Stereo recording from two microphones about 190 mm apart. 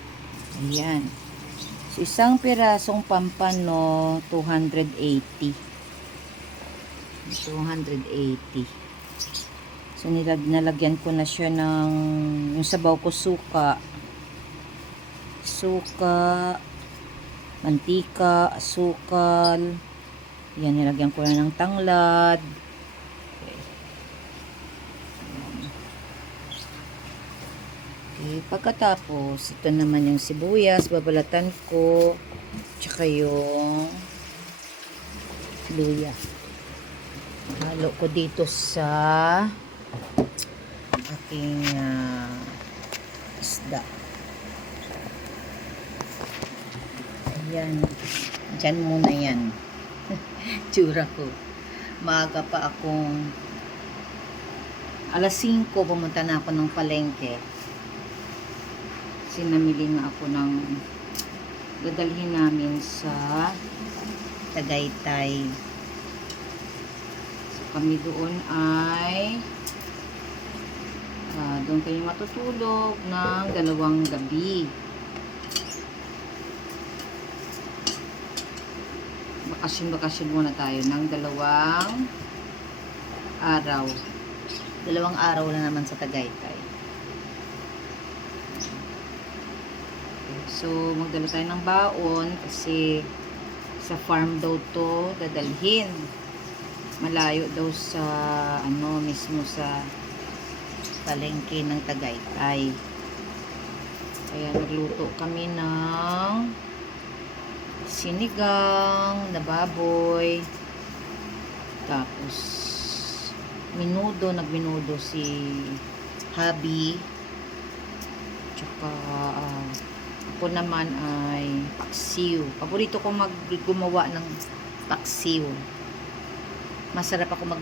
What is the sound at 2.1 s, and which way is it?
Speech, 25° right (ahead or behind).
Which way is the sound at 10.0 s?
25° right (ahead or behind).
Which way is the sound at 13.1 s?
30° right (ahead or behind).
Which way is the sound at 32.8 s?
45° right (ahead or behind).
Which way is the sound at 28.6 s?
40° right (ahead or behind).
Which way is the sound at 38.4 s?
5° right (ahead or behind).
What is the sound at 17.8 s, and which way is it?
Speech, 30° right (ahead or behind).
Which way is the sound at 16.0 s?
30° right (ahead or behind).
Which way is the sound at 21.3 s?
30° right (ahead or behind).